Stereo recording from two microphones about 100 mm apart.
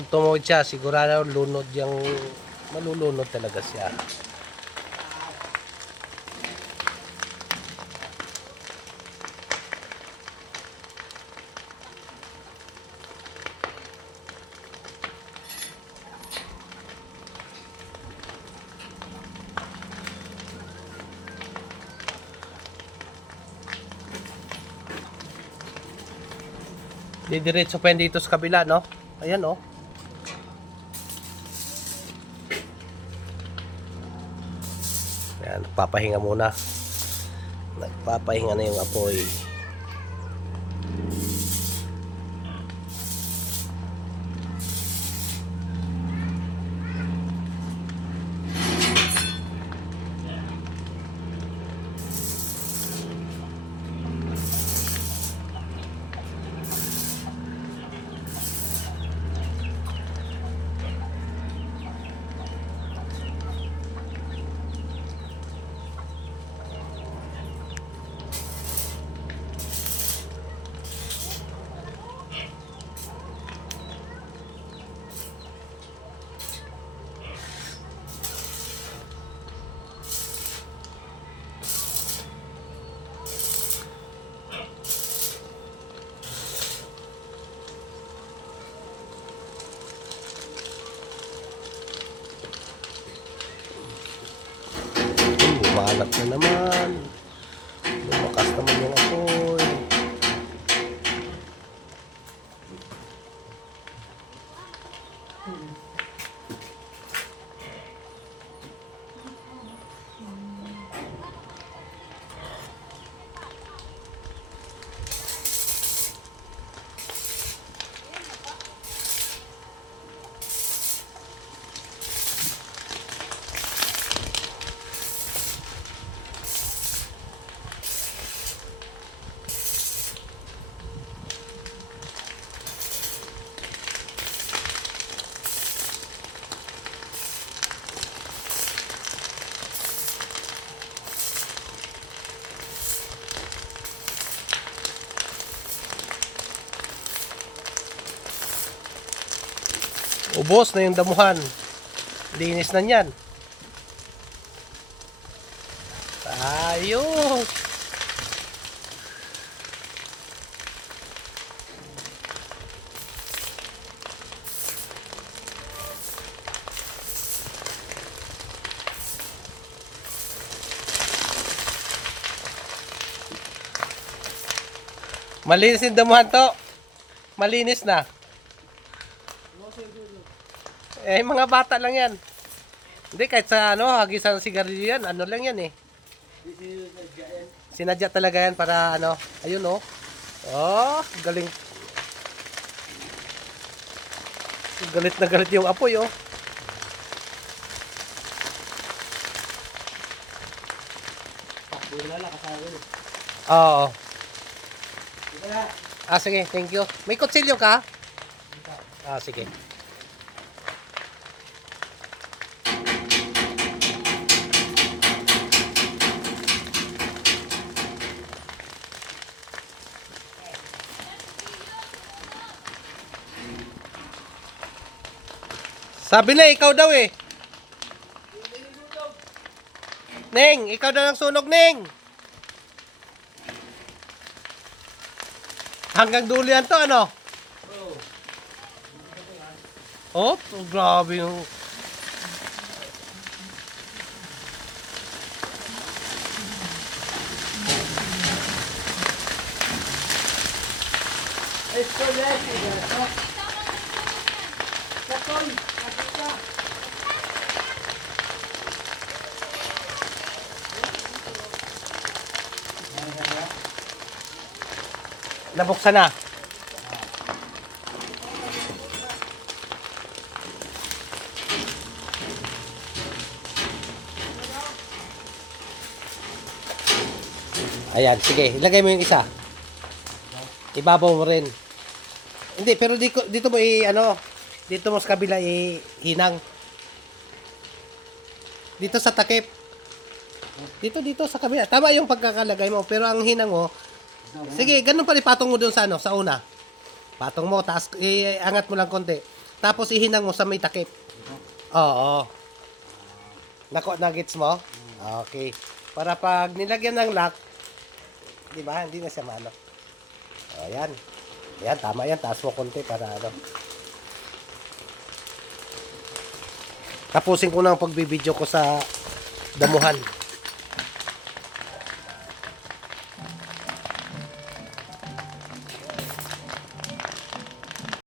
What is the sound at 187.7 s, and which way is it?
Speech, 20° right (ahead or behind).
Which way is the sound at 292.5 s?
50° right (ahead or behind).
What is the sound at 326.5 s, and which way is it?
Music, 10° right (ahead or behind).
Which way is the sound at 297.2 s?
45° right (ahead or behind).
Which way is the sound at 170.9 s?
5° right (ahead or behind).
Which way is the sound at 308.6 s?
25° right (ahead or behind).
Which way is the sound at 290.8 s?
60° right (ahead or behind).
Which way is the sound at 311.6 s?
20° right (ahead or behind).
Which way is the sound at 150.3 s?
5° right (ahead or behind).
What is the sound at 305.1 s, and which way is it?
Speech, 30° right (ahead or behind).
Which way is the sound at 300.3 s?
50° right (ahead or behind).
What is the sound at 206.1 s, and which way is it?
Speech, 35° right (ahead or behind).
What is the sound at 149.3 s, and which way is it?
Crumpling, 10° right (ahead or behind).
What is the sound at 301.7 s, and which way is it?
Speech, 65° right (ahead or behind).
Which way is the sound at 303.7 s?
45° right (ahead or behind).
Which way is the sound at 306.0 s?
15° right (ahead or behind).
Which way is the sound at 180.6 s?
5° right (ahead or behind).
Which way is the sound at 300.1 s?
65° right (ahead or behind).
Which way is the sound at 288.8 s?
45° right (ahead or behind).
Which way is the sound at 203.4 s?
30° right (ahead or behind).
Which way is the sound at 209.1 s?
30° right (ahead or behind).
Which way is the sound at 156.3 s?
5° right (ahead or behind).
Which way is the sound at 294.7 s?
55° right (ahead or behind).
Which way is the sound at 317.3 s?
5° right (ahead or behind).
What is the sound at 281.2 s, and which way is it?
Speech, 50° right (ahead or behind).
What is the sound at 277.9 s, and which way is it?
Speech, 50° right (ahead or behind).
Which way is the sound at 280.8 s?
45° right (ahead or behind).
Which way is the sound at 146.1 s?
15° right (ahead or behind).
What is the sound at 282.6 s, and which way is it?
Speech, 45° right (ahead or behind).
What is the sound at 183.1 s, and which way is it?
Speech, 15° right (ahead or behind).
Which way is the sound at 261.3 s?
Centre (ahead or behind).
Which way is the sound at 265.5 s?
Centre (ahead or behind).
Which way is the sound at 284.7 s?
20° right (ahead or behind).